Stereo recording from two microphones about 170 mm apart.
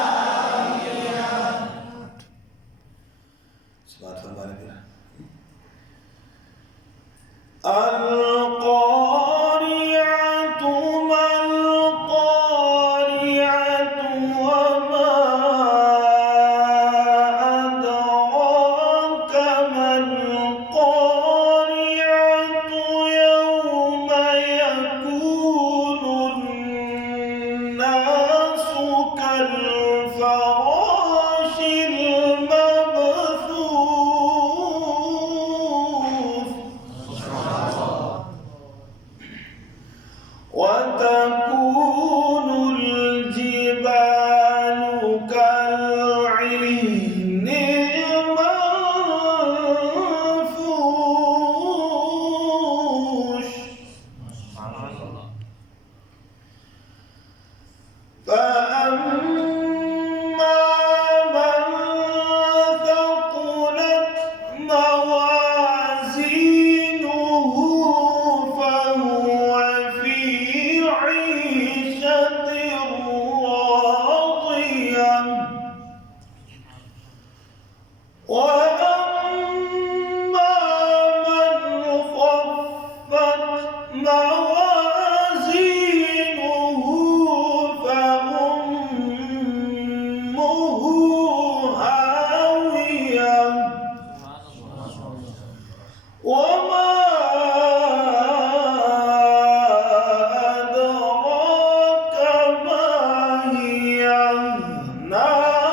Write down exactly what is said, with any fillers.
القارعة ما القارعة وما أدراك ما القارعة يوم يكون الناس كالفراش وتكون الجبال كالعهن المنفوش فأما من ثقلت موازينه فهو في عيشة راضية وأما من خفت موازينه فأمه هاوية وما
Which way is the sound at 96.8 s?
35° left (ahead or behind).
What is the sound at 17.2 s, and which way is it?
Music, 30° left (ahead or behind).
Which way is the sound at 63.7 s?
30° left (ahead or behind).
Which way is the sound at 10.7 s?
35° left (ahead or behind).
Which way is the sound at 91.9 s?
35° left (ahead or behind).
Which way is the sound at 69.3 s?
30° left (ahead or behind).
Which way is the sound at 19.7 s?
30° left (ahead or behind).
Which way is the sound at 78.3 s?
35° left (ahead or behind).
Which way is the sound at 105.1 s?
30° left (ahead or behind).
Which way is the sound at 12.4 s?
35° left (ahead or behind).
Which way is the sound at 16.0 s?
35° left (ahead or behind).